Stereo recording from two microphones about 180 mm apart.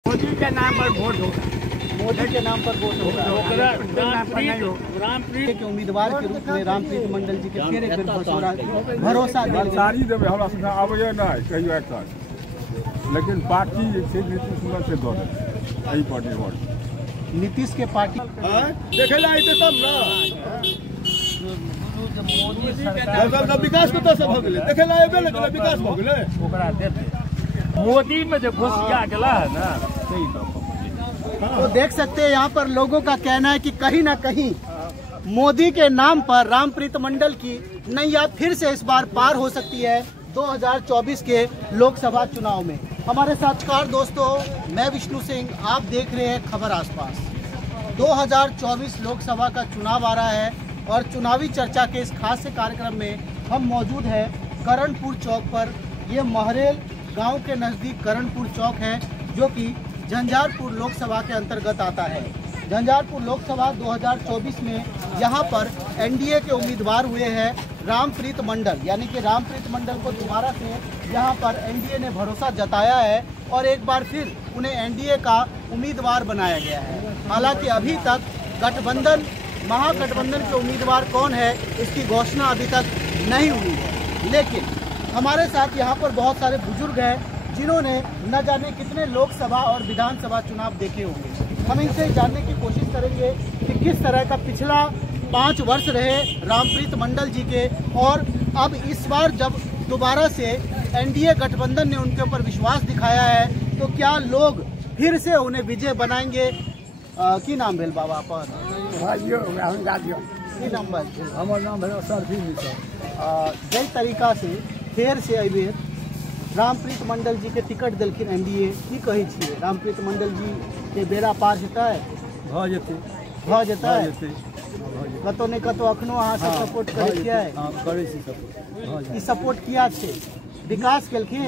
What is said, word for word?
मोदी के नाम पर वोट होगा, मोदी के नाम पर वोट होगा। रामप्रीत के उम्मीदवार के रूप में रामप्रीत मंडल जी के फिर एक भरोसा सारी देवे हमरा से आबे ना कहियो एक लेकिन पार्टी से नीतीश कुमार से दो यही पार्टी वोट नीतीश के पार्टी देखे ला आइते तब ना मोदी सरकार विकास को तो सब हो गेले देखे ला आबे ले विकास हो गेले ओकरा देते मोदी में जो घुसिया गला है ना सही तो तो देख सकते हैं यहाँ पर लोगों का कहना है कि कहीं ना कहीं मोदी के नाम पर रामप्रीत मंडल की नैया फिर से इस बार पार हो सकती है दो हज़ार चौबीस के लोकसभा चुनाव में। हमारे साथकार दोस्तों, मैं विष्णु सिंह, आप देख रहे हैं खबर आसपास। दो हज़ार चौबीस लोकसभा का चुनाव आ रहा है और चुनावी चर्चा के इस खास कार्यक्रम में हम मौजूद हैं करणपुर चौक पर। ये महरेल गांव के नज़दीक करणपुर चौक है जो कि झंझारपुर लोकसभा के अंतर्गत आता है। झंझारपुर लोकसभा दो हज़ार चौबीस में यहाँ पर एनडीए के उम्मीदवार हुए हैं रामप्रीत मंडल, यानी कि रामप्रीत मंडल को दोबारा से यहाँ पर एनडीए ने भरोसा जताया है और एक बार फिर उन्हें एनडीए का उम्मीदवार बनाया गया है। हालांकि अभी तक गठबंधन महागठबंधन के उम्मीदवार कौन है इसकी घोषणा अभी तक नहीं हुई है, लेकिन हमारे साथ यहाँ पर बहुत सारे बुजुर्ग हैं जिन्होंने न जाने कितने लोकसभा और विधानसभा चुनाव देखे होंगे। हम इनसे जानने की कोशिश करेंगे कि किस तरह का पिछला पाँच वर्ष रहे रामप्रीत मंडल जी के और अब इस बार जब दोबारा से एनडीए गठबंधन ने उनके ऊपर विश्वास दिखाया है तो क्या लोग फिर से उन्हें विजय बनाएंगे। आ, की नाम भेल बाबा पर की नाम हमार नाम जय तरीका से फेर से अबे रामप्रीत मंडल जी के टिकट दिलखिन एनडीए, की कहे छिए रामप्रीत मंडल जी के बेड़ा पार हेतै भ जेतै भ जेतै कतौ ने कतौ अखनो अहाँ सब सपोर्ट करै छियै। हां करै छी सपोर्ट। ई सपोर्ट किया छै विकास केलखिन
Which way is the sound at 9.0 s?
10° right (ahead or behind).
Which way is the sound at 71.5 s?
5° right (ahead or behind).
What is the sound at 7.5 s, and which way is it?
Speech, 50° right (ahead or behind).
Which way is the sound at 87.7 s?
20° left (ahead or behind).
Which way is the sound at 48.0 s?
Centre (ahead or behind).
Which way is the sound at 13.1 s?
15° left (ahead or behind).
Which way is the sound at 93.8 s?
10° left (ahead or behind).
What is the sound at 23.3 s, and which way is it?
Speech, 50° left (ahead or behind).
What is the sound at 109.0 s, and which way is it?
Speech, 20° right (ahead or behind).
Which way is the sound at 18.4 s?
50° left (ahead or behind).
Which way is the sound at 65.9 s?
Centre (ahead or behind).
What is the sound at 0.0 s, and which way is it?
Vehicle, 5° right (ahead or behind).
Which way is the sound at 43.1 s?
10° right (ahead or behind).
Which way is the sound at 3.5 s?
50° left (ahead or behind).